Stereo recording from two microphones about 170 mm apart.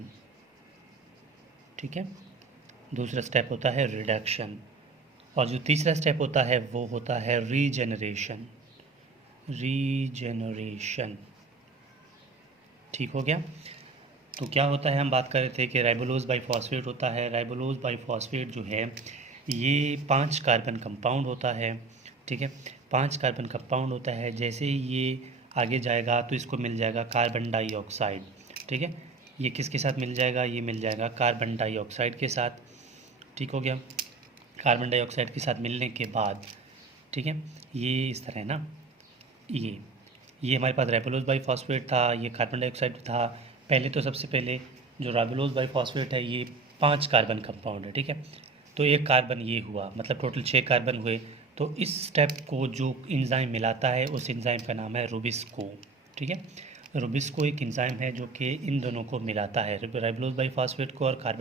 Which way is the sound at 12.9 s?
40° right (ahead or behind).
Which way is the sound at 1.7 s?
45° right (ahead or behind).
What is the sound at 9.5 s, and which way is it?
Speech, 40° right (ahead or behind).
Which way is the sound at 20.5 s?
40° right (ahead or behind).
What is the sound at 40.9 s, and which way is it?
Speech, 40° right (ahead or behind).